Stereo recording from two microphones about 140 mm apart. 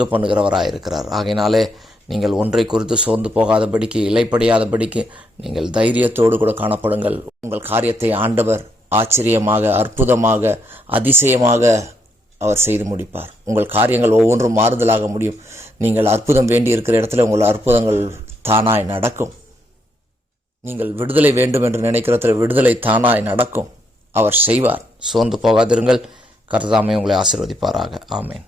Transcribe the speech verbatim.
பண்ணுகிறவராக இருக்கிறார். ஆகையினாலே நீங்கள் ஒன்றை குறித்து சோர்ந்து போகாதபடிக்கு, இலைப்படியாதபடிக்கு நீங்கள் தைரியத்தோடு கூட காணப்படுங்கள். உங்கள் காரியத்தை ஆண்டவர் ஆச்சரியமாக, அற்புதமாக, அதிசயமாக அவர் செய்து முடிப்பார். உங்கள் காரியங்கள் ஒவ்வொன்றும் மாறுதலாக முடியும். நீங்கள் அற்புதம் வேண்டி இருக்கிற இடத்துல உங்கள் அற்புதங்கள் தானாய் நடக்கும். நீங்கள் விடுதலை வேண்டும் என்று நினைக்கிறதுல விடுதலை தானாய் நடக்கும். அவர் செய்வார். சோர்ந்து போகாதிருங்கள். கர்த்தர் தாமே உங்களை ஆசீர்வதிப்பாராக. ஆமென்.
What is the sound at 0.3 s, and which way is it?
Speech, 5° right (ahead or behind).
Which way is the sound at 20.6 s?
15° right (ahead or behind).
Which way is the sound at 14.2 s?
20° right (ahead or behind).